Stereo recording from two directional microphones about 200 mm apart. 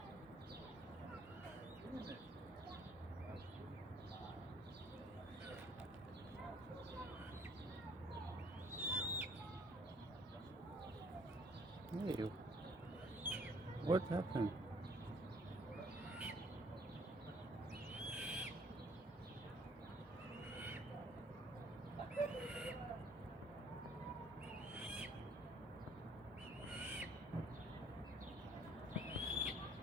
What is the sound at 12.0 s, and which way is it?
Speech, 25° right (ahead or behind).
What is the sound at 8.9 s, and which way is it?
Owl, 10° right (ahead or behind).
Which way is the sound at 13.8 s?
20° right (ahead or behind).